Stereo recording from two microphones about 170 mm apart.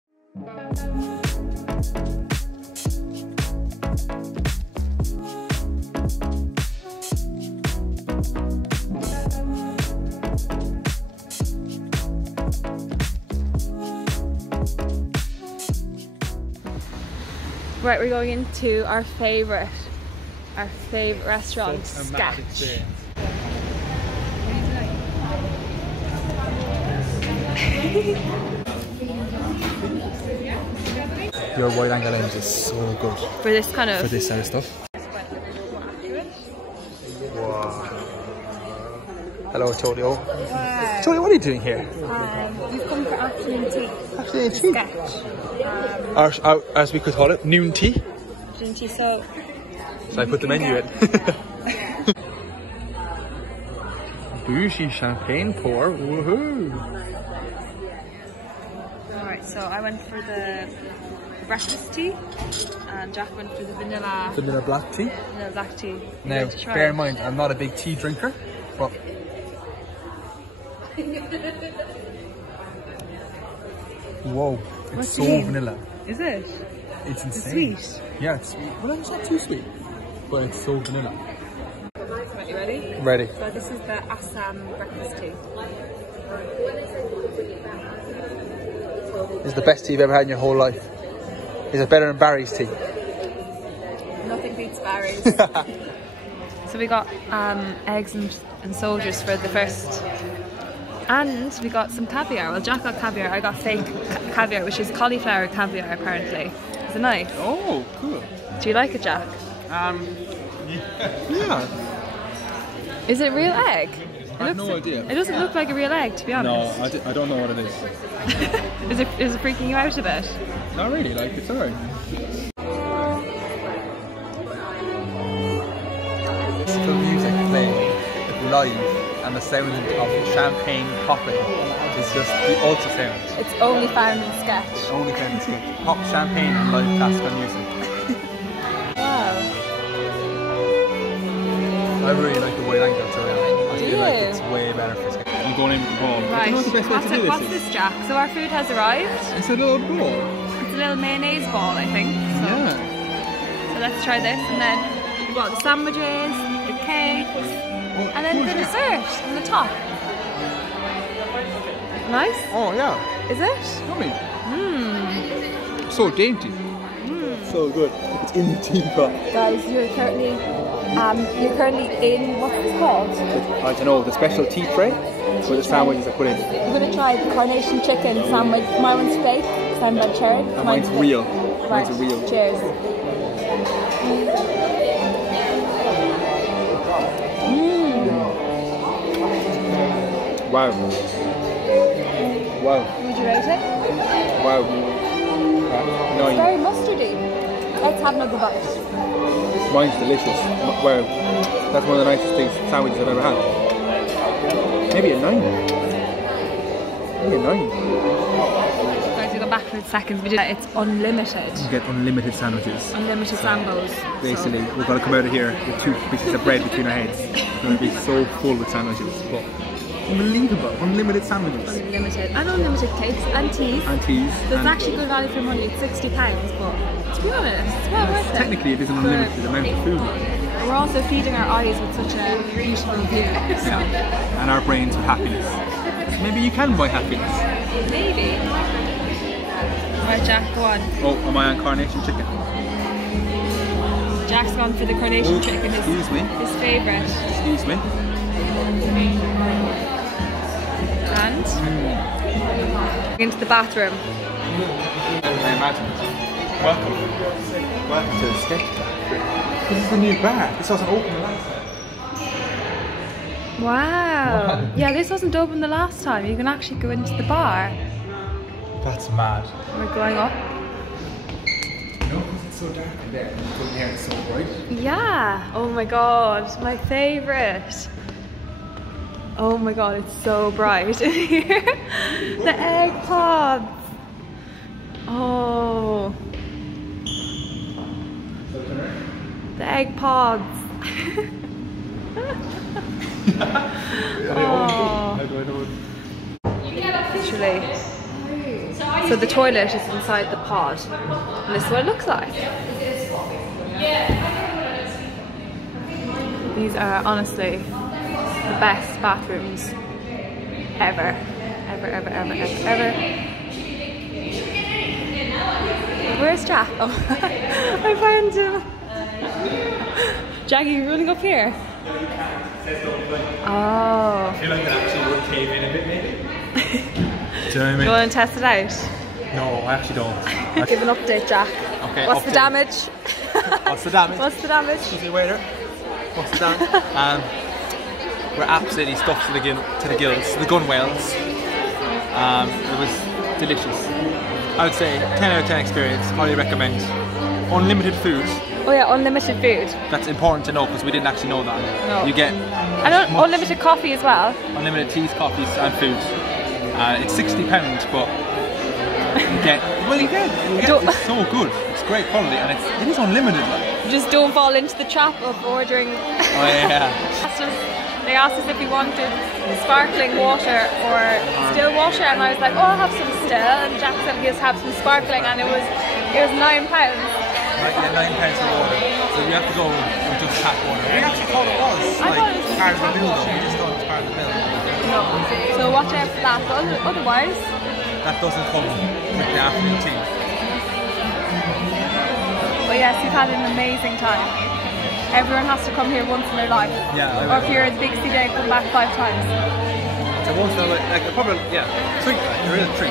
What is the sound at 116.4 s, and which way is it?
Speech, 45° left (ahead or behind).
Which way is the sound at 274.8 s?
5° right (ahead or behind).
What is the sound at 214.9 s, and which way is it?
Speech, 10° left (ahead or behind).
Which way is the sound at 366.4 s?
Centre (ahead or behind).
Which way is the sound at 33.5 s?
5° right (ahead or behind).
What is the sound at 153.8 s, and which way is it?
A woman's voice, 5° right (ahead or behind).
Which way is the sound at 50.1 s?
10° right (ahead or behind).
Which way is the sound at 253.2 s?
15° right (ahead or behind).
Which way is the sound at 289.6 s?
10° right (ahead or behind).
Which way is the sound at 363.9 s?
40° right (ahead or behind).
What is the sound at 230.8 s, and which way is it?
A woman's voice, 15° right (ahead or behind).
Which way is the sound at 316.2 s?
15° right (ahead or behind).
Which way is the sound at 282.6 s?
20° left (ahead or behind).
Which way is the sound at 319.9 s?
25° right (ahead or behind).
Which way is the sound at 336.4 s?
20° right (ahead or behind).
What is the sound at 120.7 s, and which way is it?
Speech, 40° left (ahead or behind).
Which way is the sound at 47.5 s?
40° right (ahead or behind).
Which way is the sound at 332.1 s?
20° right (ahead or behind).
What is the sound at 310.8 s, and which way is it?
A woman's voice, 15° right (ahead or behind).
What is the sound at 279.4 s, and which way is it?
A woman's voice, 20° right (ahead or behind).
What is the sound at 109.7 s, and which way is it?
A man's voice, 10° right (ahead or behind).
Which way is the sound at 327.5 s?
5° left (ahead or behind).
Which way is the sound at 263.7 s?
5° right (ahead or behind).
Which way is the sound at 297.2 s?
5° right (ahead or behind).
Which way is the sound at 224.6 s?
20° right (ahead or behind).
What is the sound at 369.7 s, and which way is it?
A woman's voice, centre (ahead or behind).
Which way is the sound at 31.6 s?
20° left (ahead or behind).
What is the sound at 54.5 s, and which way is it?
Speech, 10° left (ahead or behind).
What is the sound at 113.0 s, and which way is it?
A woman's voice, 25° right (ahead or behind).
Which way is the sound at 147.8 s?
10° right (ahead or behind).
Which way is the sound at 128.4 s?
15° left (ahead or behind).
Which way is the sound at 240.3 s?
50° right (ahead or behind).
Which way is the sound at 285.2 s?
5° left (ahead or behind).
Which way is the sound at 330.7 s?
20° right (ahead or behind).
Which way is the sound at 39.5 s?
15° right (ahead or behind).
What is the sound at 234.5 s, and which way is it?
Speech, 15° left (ahead or behind).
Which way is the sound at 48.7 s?
40° left (ahead or behind).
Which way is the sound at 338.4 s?
5° right (ahead or behind).